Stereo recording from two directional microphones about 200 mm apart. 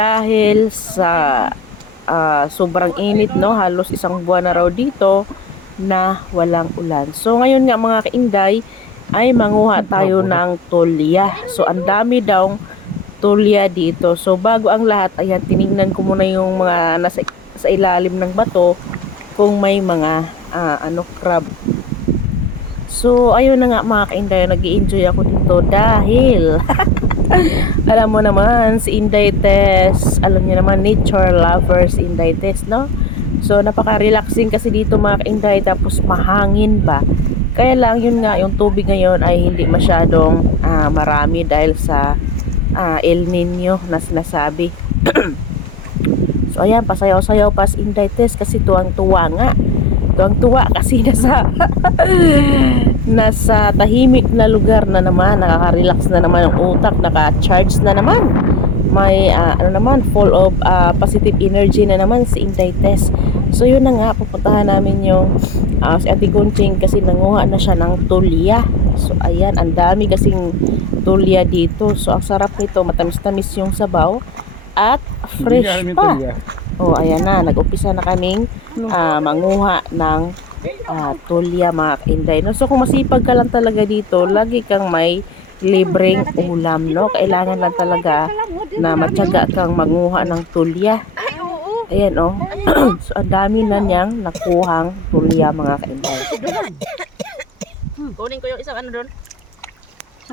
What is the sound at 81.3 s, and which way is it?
Speech, 25° left (ahead or behind).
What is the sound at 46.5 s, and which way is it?
Speech, 25° left (ahead or behind).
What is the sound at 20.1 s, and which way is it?
Speech, 20° left (ahead or behind).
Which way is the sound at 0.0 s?
30° left (ahead or behind).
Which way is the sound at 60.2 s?
25° left (ahead or behind).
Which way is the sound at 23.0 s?
20° left (ahead or behind).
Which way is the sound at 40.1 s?
25° left (ahead or behind).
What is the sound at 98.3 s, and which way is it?
Speech, 15° left (ahead or behind).